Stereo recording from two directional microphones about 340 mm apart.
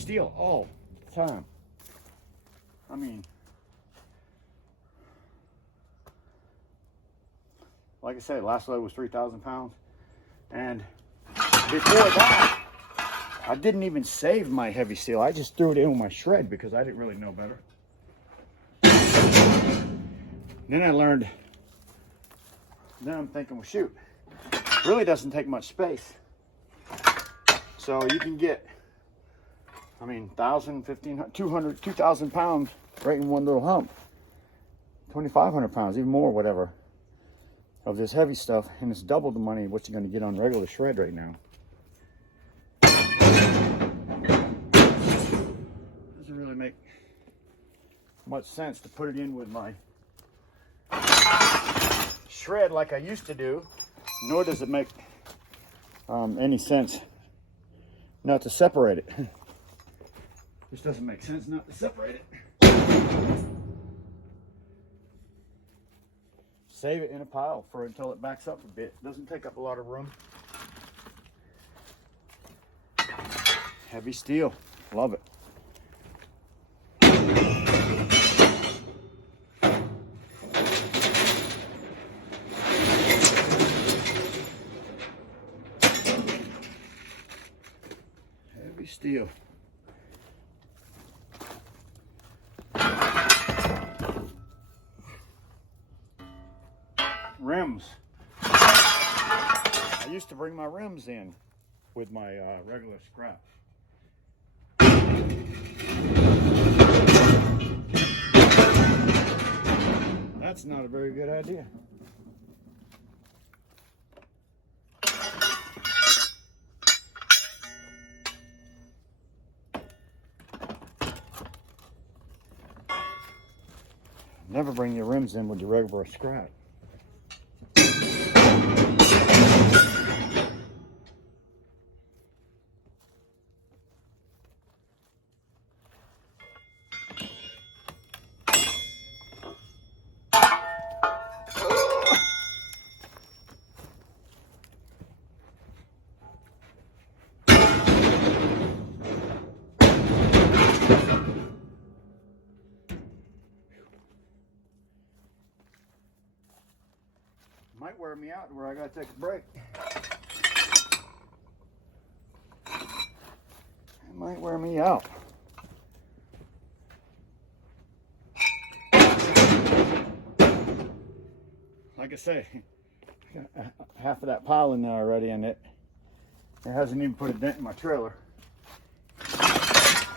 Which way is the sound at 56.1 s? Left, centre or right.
Centre.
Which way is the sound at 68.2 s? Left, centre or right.
Centre.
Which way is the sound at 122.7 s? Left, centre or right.
Centre.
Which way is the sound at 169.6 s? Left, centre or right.
Right.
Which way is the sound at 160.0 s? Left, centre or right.
Centre.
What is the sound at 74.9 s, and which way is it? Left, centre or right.
Speech, centre.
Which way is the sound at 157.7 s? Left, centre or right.
Centre.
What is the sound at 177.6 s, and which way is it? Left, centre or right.
Speech, centre.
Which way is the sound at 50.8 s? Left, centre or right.
Centre.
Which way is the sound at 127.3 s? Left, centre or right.
Right.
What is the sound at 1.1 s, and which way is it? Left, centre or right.
Speech, centre.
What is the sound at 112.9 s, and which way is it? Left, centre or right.
Biting, centre.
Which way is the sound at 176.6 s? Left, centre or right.
Centre.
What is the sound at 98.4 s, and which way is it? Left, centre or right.
Shatter, centre.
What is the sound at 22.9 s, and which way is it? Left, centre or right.
Speech, centre.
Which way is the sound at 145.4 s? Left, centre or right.
Right.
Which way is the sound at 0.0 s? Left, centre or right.
Right.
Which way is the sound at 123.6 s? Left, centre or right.
Centre.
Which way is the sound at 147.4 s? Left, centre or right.
Right.